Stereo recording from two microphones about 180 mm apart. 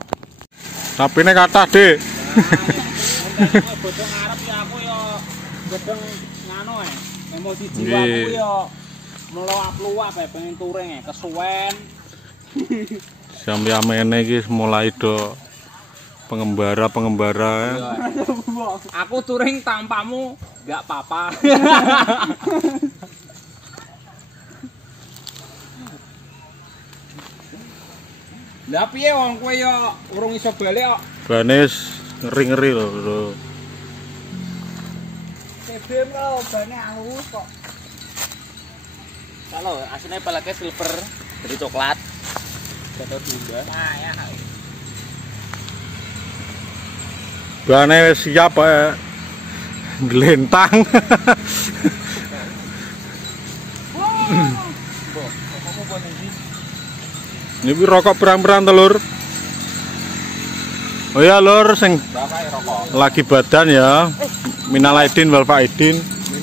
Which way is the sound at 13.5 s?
Centre (ahead or behind).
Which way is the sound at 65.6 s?
30° right (ahead or behind).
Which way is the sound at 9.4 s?
35° left (ahead or behind).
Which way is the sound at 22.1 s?
5° right (ahead or behind).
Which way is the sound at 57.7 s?
5° right (ahead or behind).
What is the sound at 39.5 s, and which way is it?
Speech, 20° right (ahead or behind).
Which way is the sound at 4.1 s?
30° right (ahead or behind).